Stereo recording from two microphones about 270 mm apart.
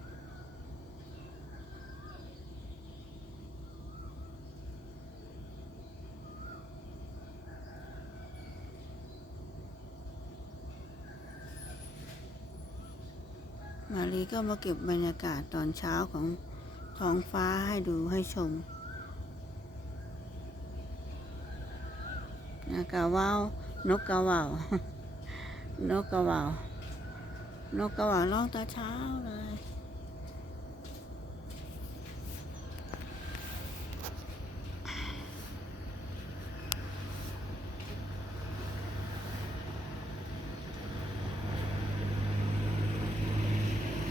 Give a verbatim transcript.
มาลีก็มาเก็บบรรยากาศตอนเช้าของท้องฟ้าให้ดูให้ชมนะกะว่าวนกกะว่าวนกกะว่าวนกกะว่าร้องตอนเช้าเลย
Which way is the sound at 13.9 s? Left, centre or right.
Centre.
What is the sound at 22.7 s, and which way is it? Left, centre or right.
Speech, centre.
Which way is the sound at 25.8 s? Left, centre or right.
Centre.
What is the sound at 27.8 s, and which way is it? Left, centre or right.
Speech, centre.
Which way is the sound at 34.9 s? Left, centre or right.
Centre.